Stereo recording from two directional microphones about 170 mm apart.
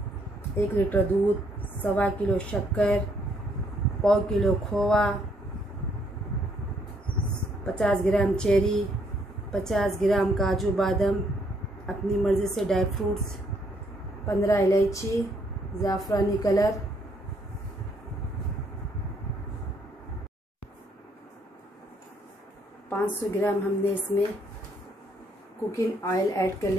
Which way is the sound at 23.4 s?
10° left (ahead or behind).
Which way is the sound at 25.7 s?
20° left (ahead or behind).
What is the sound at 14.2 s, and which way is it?
A woman's voice, 15° left (ahead or behind).